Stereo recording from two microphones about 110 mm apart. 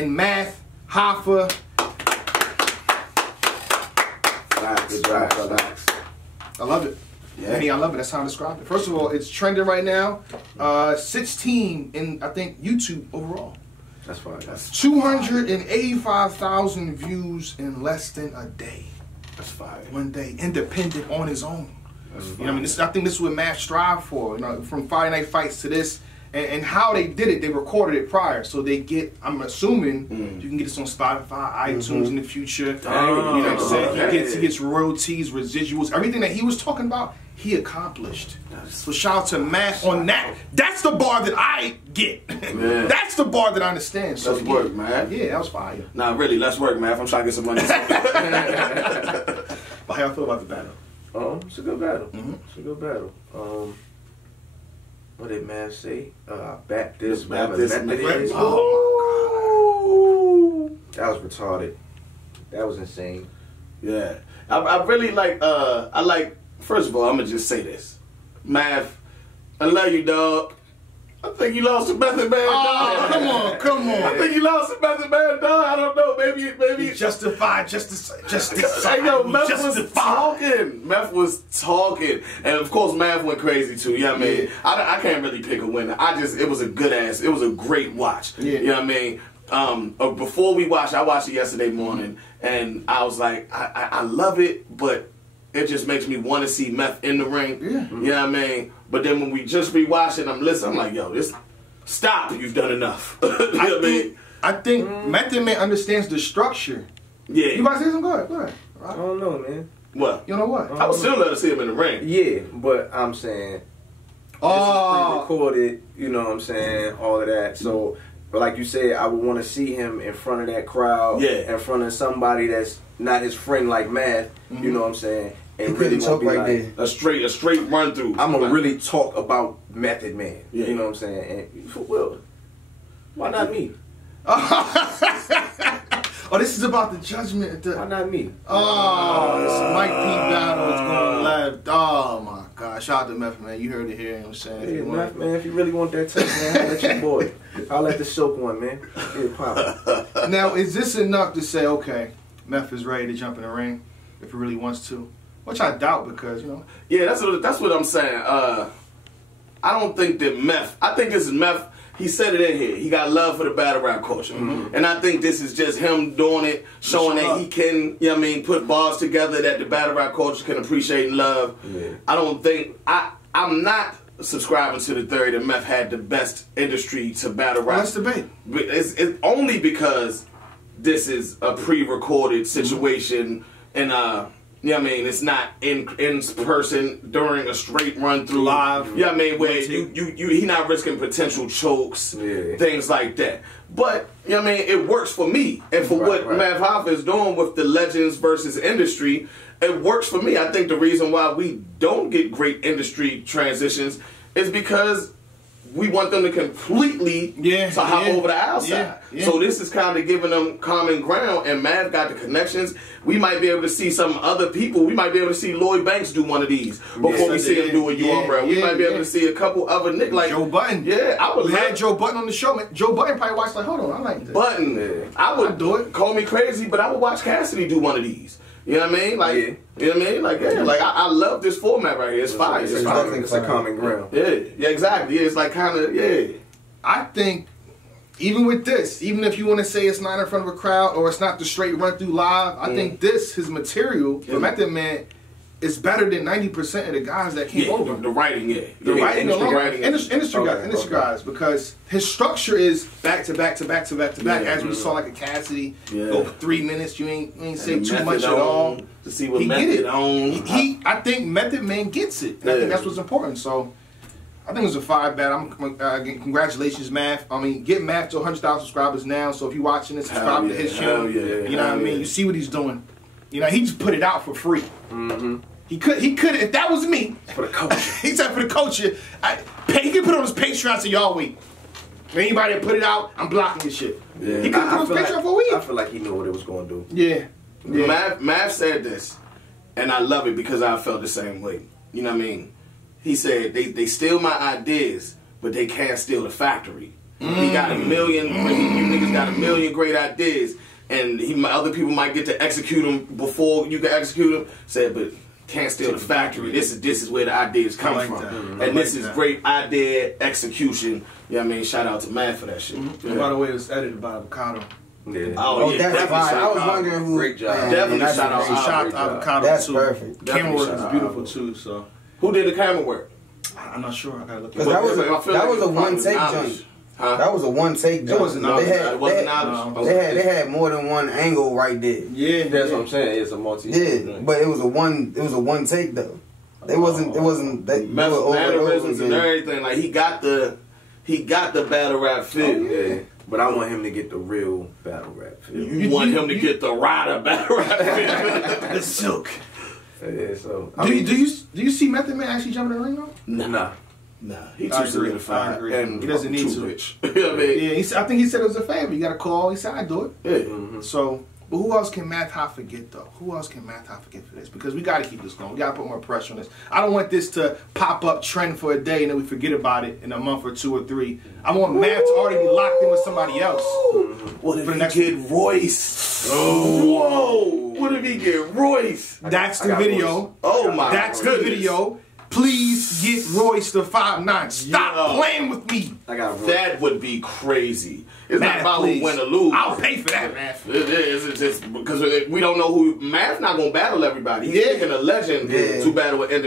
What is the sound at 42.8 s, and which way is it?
Speech, centre (ahead or behind).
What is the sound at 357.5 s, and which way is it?
Speech, centre (ahead or behind).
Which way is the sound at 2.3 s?
10° left (ahead or behind).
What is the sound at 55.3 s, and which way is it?
Speech, 15° left (ahead or behind).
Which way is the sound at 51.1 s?
15° left (ahead or behind).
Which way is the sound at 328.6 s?
20° right (ahead or behind).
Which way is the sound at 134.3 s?
Centre (ahead or behind).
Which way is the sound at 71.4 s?
20° left (ahead or behind).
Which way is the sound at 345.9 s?
20° left (ahead or behind).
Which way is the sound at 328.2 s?
5° left (ahead or behind).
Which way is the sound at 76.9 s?
Centre (ahead or behind).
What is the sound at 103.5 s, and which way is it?
Speech, 5° right (ahead or behind).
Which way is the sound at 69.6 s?
20° left (ahead or behind).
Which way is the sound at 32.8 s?
15° left (ahead or behind).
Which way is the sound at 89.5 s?
20° left (ahead or behind).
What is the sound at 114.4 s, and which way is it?
Speech, centre (ahead or behind).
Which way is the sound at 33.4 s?
Centre (ahead or behind).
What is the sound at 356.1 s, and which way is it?
Speech, centre (ahead or behind).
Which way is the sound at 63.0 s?
5° left (ahead or behind).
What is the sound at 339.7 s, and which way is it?
Speech, 20° left (ahead or behind).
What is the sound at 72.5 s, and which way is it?
A man's voice, centre (ahead or behind).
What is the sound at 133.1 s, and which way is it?
Speech, 15° left (ahead or behind).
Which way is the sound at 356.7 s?
20° left (ahead or behind).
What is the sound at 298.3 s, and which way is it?
A man's voice, centre (ahead or behind).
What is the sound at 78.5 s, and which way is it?
A man's voice, 20° left (ahead or behind).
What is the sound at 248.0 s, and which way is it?
A man's voice, 20° left (ahead or behind).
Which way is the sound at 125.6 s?
20° right (ahead or behind).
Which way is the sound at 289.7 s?
20° left (ahead or behind).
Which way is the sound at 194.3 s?
20° left (ahead or behind).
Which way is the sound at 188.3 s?
Centre (ahead or behind).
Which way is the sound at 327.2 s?
20° right (ahead or behind).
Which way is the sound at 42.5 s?
20° left (ahead or behind).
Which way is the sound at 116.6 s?
15° left (ahead or behind).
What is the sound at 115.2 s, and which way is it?
A man's voice, 15° left (ahead or behind).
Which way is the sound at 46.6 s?
20° left (ahead or behind).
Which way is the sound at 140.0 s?
Centre (ahead or behind).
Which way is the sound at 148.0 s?
15° left (ahead or behind).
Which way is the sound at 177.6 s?
Centre (ahead or behind).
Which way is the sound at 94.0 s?
20° left (ahead or behind).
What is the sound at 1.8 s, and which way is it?
Tap, 20° left (ahead or behind).